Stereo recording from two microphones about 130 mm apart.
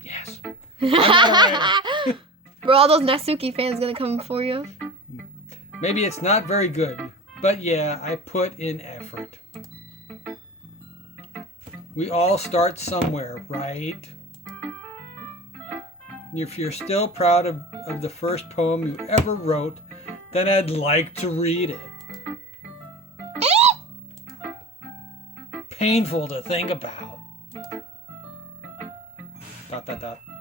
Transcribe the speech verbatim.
Yes. Bro, all those Natsuki fans gonna come for you. Maybe it's not very good, but yeah, I put in effort. We all start somewhere, right? If you're still proud of, of the first poem you ever wrote, then I'd like to read it. Painful to think about. Dot, dot, dot.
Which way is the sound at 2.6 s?
50° right (ahead or behind).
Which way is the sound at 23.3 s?
55° right (ahead or behind).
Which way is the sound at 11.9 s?
55° left (ahead or behind).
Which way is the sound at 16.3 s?
55° left (ahead or behind).